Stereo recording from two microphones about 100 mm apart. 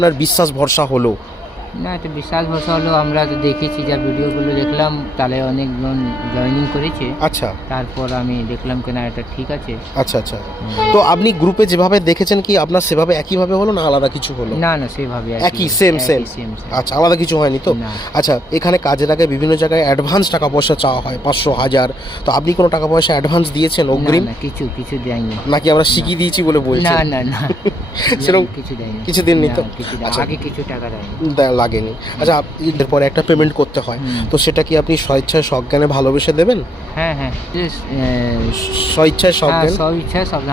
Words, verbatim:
আপনার বিশ্বাস ভরসা হলো না? এটা বিশ্বাস ভরসা হলো, আমরা তো দেখেছি যা ভিডিওগুলো দেখলাম, তাহলে অনেকজন জয়েনিং করেছে। আচ্ছা, তারপর আমি দেখলাম কি না এটা ঠিক আছে। আচ্ছা আচ্ছা, তো আপনি গ্রুপে যেভাবে দেখেছেন কি আপনার সেভাবে একইভাবে হলো না আলাদা কিছু হলো? না না, সেভাবে একই, সেম সেম। আচ্ছা, আলাদা কিছু হয়নি তো? আচ্ছা, এখানে কাজের আগে বিভিন্ন জায়গায় অ্যাডভান্স টাকা পয়সা চাওয়া হয়, পাঁচশো হাজার, তো আপনি কোনো টাকা পয়সা অ্যাডভান্স দিয়েছেন অগ্রিম? না, কিছু কিছু দেয়নি। নাকি আমরা শিখিয়ে দিয়েছি বলে বলছেন? না না না, সেরকম কিছু দেয়নি। কিছু দিননি তো? আচ্ছা, আগে কিছু টাকা দেয়নি, লাগেনি। আচ্ছা, এরপরে একটা পেমেন্ট করতে হয়, তো সেটা কি আপনি স্বেচ্ছায় সজ্ঞানে ভালোবেসে দেবেন? হ্যাঁ হ্যাঁ, স্বেচ্ছায় সজ্ঞানে, স্বেচ্ছায় সজ্ঞানে।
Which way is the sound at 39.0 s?
40° left (ahead or behind).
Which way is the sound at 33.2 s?
55° left (ahead or behind).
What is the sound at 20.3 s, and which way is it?
A man's voice, 45° left (ahead or behind).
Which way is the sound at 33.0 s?
35° left (ahead or behind).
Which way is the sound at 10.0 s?
35° left (ahead or behind).